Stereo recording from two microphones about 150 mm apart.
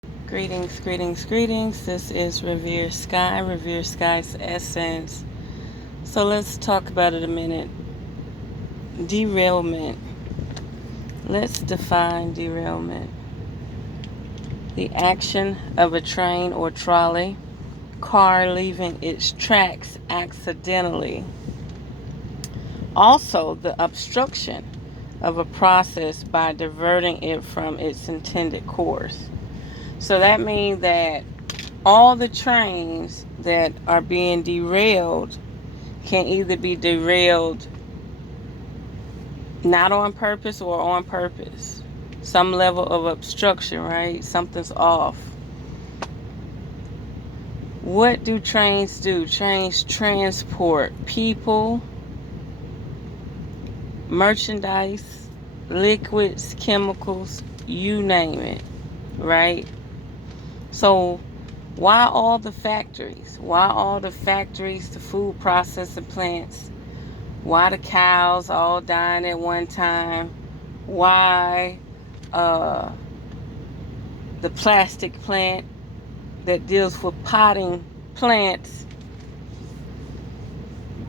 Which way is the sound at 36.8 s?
10° left (ahead or behind).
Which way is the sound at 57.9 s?
25° left (ahead or behind).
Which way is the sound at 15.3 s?
30° left (ahead or behind).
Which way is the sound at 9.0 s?
45° left (ahead or behind).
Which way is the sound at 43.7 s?
20° left (ahead or behind).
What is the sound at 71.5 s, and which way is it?
Speech, 20° left (ahead or behind).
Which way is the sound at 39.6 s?
20° left (ahead or behind).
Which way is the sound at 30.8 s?
25° left (ahead or behind).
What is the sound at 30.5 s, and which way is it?
Speech, 50° left (ahead or behind).